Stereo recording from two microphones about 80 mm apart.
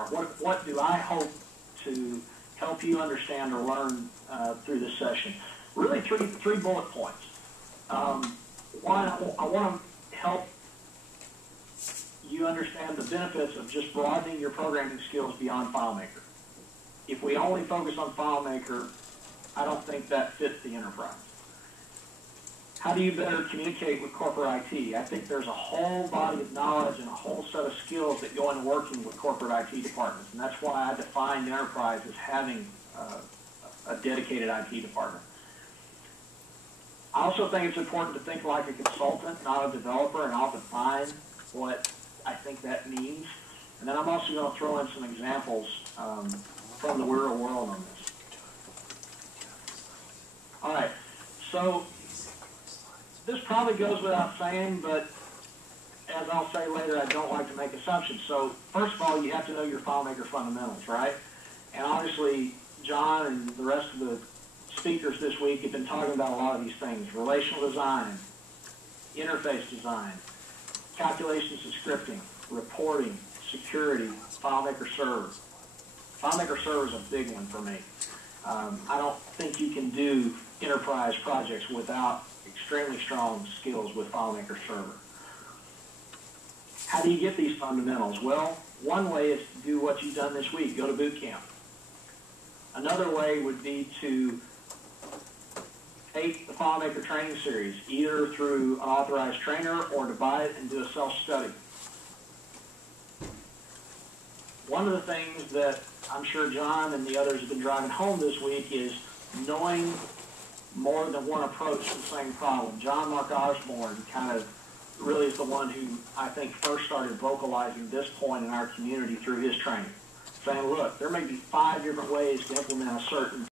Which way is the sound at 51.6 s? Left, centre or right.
Centre.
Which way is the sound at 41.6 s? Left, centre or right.
Centre.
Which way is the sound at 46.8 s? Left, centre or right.
Centre.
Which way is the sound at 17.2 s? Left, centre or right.
Centre.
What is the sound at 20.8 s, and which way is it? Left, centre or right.
Speech, centre.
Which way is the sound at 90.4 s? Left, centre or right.
Centre.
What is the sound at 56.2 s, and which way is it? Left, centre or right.
A man's voice, centre.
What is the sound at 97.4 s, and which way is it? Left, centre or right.
Speech, centre.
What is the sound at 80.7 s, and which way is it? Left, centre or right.
Speech, centre.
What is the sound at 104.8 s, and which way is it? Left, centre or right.
Speech, centre.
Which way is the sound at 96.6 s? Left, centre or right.
Centre.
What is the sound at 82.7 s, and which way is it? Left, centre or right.
Speech, centre.